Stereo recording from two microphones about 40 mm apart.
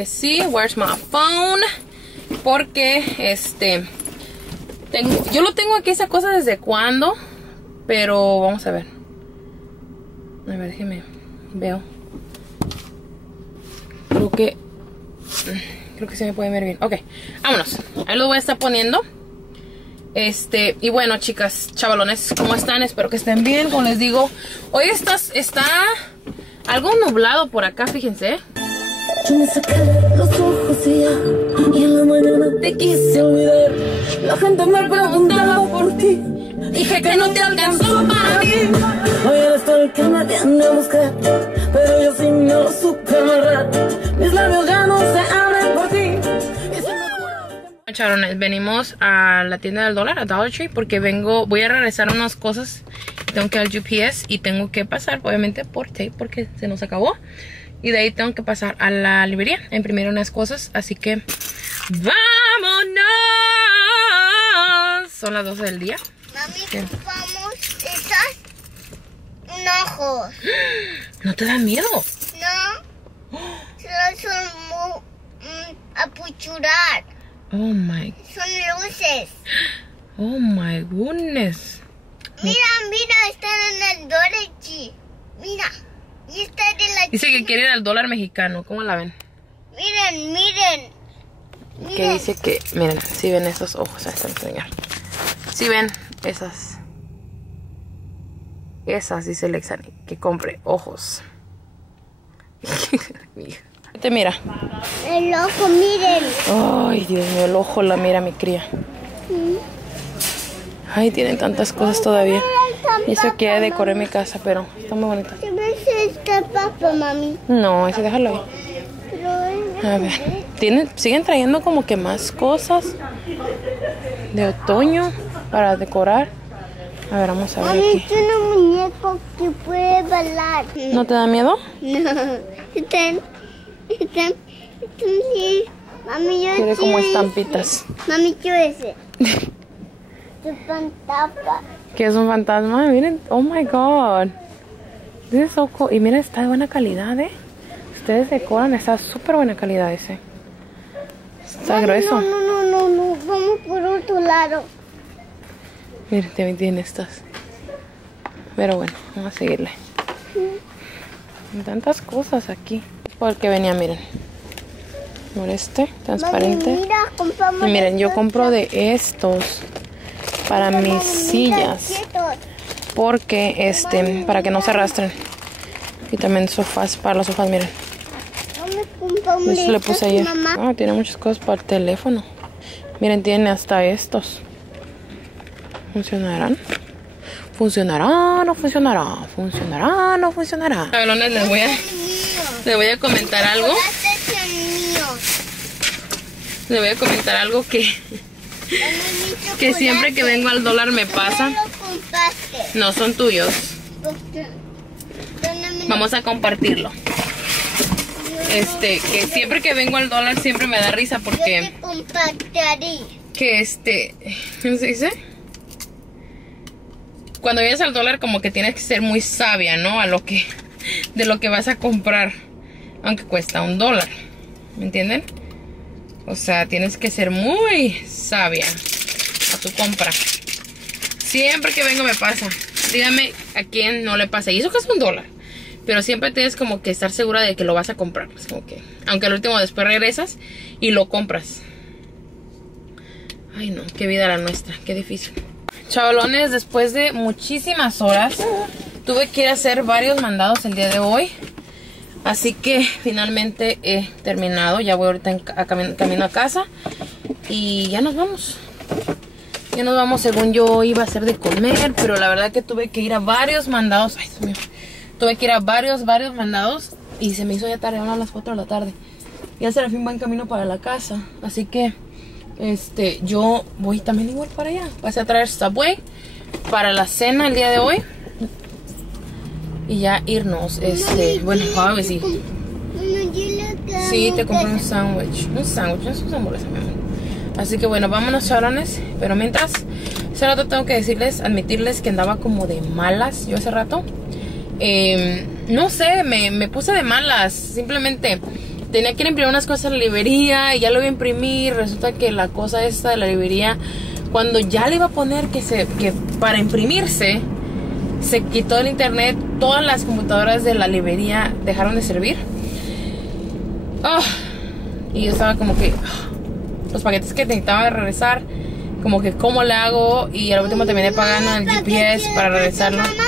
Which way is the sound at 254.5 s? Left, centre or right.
Centre.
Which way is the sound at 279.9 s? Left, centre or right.
Centre.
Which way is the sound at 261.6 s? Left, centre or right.
Left.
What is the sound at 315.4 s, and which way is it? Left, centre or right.
Speech, centre.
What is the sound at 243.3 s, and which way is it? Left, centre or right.
Speech, centre.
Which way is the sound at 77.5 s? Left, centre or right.
Centre.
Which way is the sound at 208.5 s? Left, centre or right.
Centre.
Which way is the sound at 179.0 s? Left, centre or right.
Left.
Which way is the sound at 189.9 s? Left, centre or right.
Centre.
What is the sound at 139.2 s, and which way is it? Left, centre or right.
A woman's voice, right.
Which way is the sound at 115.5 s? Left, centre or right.
Centre.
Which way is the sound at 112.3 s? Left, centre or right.
Right.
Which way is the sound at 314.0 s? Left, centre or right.
Centre.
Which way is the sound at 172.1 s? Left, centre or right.
Left.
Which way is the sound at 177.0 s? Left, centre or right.
Centre.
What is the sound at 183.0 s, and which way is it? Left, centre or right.
Speech, centre.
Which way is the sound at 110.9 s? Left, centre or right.
Centre.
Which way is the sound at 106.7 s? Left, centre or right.
Right.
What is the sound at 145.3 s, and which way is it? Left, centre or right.
Speech, right.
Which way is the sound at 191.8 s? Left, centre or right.
Centre.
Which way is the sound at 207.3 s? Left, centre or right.
Centre.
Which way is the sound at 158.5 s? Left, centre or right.
Right.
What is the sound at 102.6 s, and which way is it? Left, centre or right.
Speech, centre.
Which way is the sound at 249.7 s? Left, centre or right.
Centre.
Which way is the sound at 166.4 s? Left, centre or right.
Left.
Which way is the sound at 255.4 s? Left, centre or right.
Centre.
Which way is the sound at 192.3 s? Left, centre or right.
Centre.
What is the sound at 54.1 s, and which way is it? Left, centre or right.
Speech, centre.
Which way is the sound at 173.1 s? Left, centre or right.
Right.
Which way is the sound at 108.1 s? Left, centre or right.
Right.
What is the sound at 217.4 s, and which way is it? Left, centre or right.
Speech, centre.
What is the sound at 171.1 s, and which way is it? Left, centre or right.
Speech, centre.